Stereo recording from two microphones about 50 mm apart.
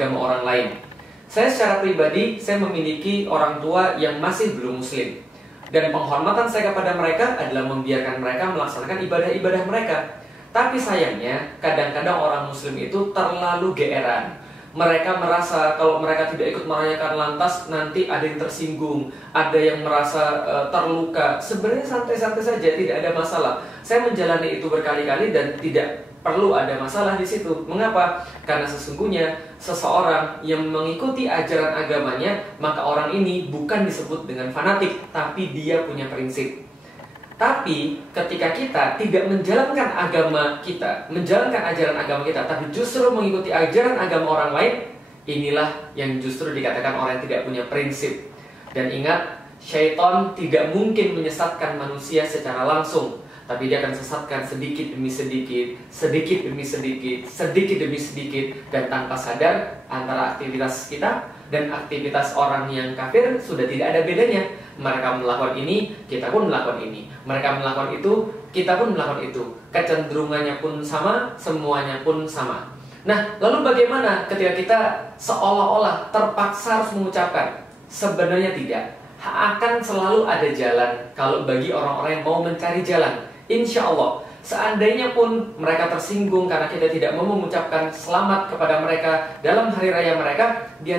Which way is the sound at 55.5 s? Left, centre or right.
Centre.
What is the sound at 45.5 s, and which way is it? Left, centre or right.
Speech, centre.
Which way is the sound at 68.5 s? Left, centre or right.
Centre.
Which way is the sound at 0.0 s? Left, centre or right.
Centre.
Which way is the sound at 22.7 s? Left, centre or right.
Centre.